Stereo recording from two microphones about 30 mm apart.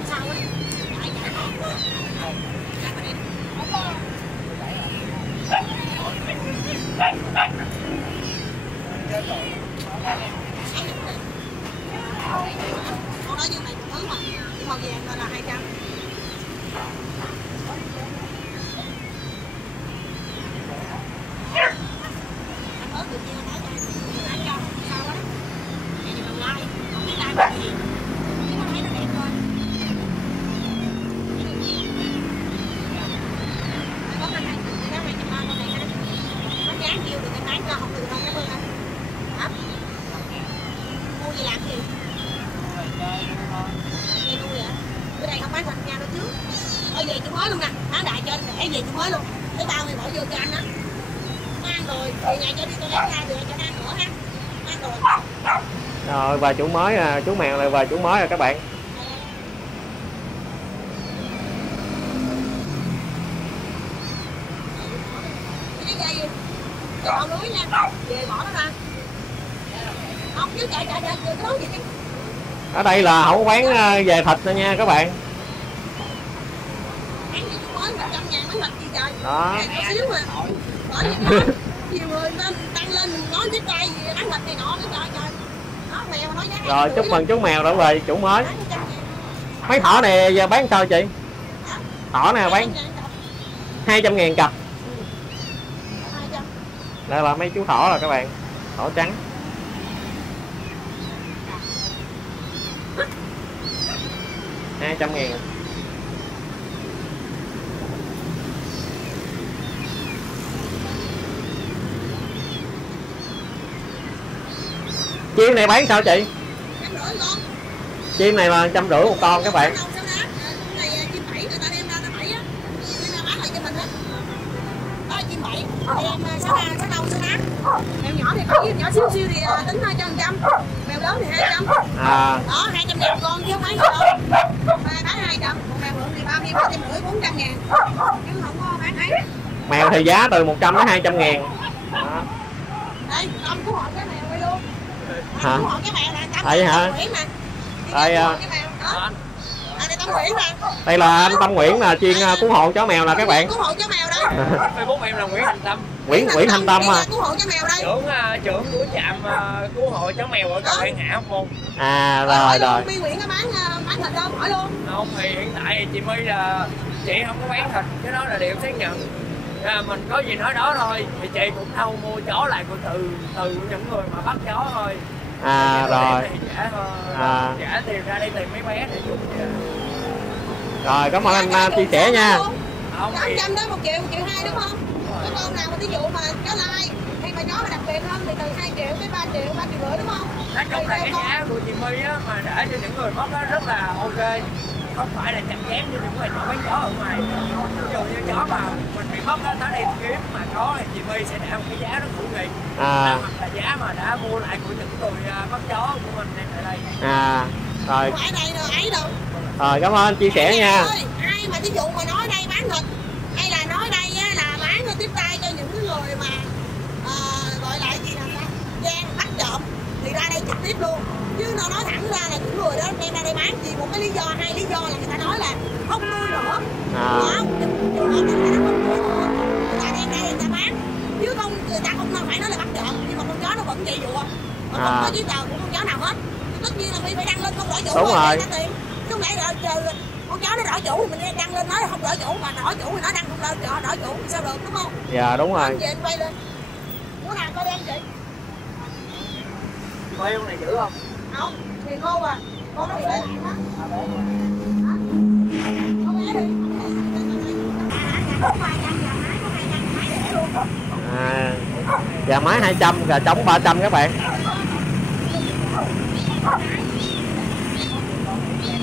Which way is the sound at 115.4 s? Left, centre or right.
Centre.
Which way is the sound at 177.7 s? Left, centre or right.
Right.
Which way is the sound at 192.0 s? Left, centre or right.
Right.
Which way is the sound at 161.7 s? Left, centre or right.
Centre.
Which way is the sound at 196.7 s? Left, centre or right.
Centre.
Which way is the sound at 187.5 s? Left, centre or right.
Centre.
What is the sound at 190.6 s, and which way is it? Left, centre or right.
Speech, centre.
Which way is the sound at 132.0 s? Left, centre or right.
Centre.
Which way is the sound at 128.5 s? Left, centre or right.
Centre.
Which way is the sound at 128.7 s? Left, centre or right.
Right.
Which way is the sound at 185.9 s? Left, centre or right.
Centre.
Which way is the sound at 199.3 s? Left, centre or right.
Right.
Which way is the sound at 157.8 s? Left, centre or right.
Right.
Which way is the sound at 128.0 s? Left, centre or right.
Right.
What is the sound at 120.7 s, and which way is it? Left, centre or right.
Vehicle, right.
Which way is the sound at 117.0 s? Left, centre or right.
Right.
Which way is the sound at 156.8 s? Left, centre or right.
Centre.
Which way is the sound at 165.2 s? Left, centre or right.
Right.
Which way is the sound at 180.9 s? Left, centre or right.
Centre.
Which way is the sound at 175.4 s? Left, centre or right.
Centre.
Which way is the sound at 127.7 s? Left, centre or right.
Centre.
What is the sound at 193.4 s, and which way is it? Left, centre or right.
Speech, centre.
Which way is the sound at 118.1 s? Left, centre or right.
Centre.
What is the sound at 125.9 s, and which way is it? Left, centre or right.
Vehicle, centre.